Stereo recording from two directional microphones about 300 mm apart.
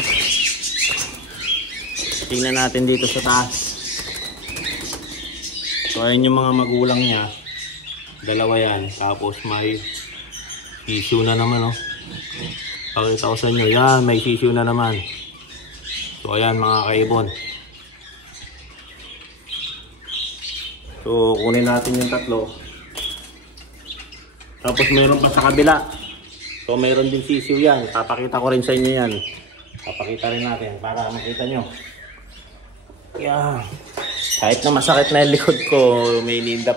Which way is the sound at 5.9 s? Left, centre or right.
Centre.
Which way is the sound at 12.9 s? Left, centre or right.
Centre.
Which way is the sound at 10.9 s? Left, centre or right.
Left.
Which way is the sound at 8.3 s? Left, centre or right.
Left.